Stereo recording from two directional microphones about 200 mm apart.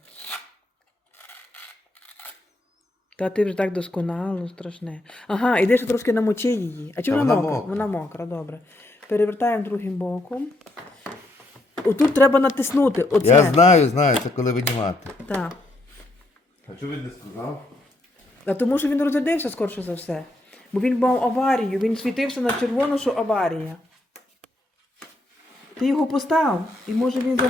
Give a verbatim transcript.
Та ти вже так досконало, страшне. Ага, іди ще трошки намочи її. А чи вона, вона мокра? мокра? Вона мокра, добре. Перевертаємо другим боком. Отут треба натиснути. Оце. Я знаю, знаю, це коли винімати. Так. А чого він не сказав? А тому що він розрядився скорше за все. Бо він мав аварію, він світився на червоно, що аварія. Ти його постав, і може він зараз...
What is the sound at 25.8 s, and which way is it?
Speech, centre (ahead or behind).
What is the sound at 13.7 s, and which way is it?
Chopping, 35° left (ahead or behind).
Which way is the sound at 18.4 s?
10° left (ahead or behind).